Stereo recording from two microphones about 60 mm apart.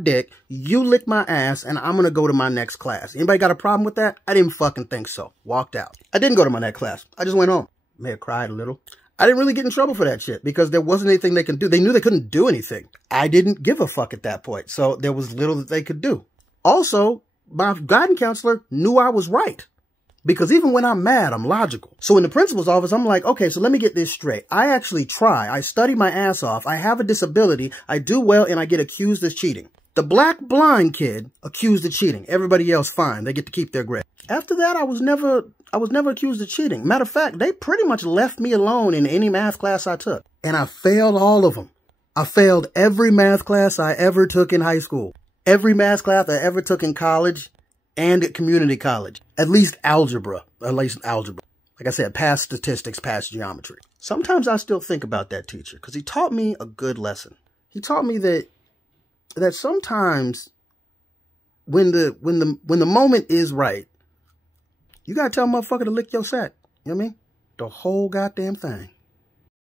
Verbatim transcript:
dick, you lick my ass, and I'm gonna go to my next class. Anybody got a problem with that? I didn't fucking think so. Walked out. I didn't go to my next class. I just went home. May have cried a little. I didn't really get in trouble for that shit because there wasn't anything they could do. They knew they couldn't do anything. I didn't give a fuck at that point. So there was little that they could do. Also, my guidance counselor knew I was right. Because even when I'm mad, I'm logical. So in the principal's office, I'm like, okay, so let me get this straight. I actually try. I study my ass off. I have a disability. I do well, and I get accused of cheating. The black blind kid accused of cheating. Everybody else fine. They get to keep their grade. After that, I was never, I was never accused of cheating. Matter of fact, they pretty much left me alone in any math class I took. And I failed all of them. I failed every math class I ever took in high school. Every math class I ever took in college and at community college. At least algebra. At least algebra. Like I said, past statistics, past geometry. Sometimes I still think about that teacher because he taught me a good lesson. He taught me that that sometimes when the when the when the moment is right, you gotta tell a motherfucker to lick your sack. You know what I mean? The whole goddamn thing.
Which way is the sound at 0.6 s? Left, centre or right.
Left.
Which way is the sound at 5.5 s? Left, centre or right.
Left.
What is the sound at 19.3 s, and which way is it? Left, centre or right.
Speech, left.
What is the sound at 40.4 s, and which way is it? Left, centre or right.
Speech, left.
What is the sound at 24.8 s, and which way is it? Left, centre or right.
Speech, left.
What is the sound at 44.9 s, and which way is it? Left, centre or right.
Speech, centre.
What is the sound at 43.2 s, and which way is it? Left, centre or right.
Speech, left.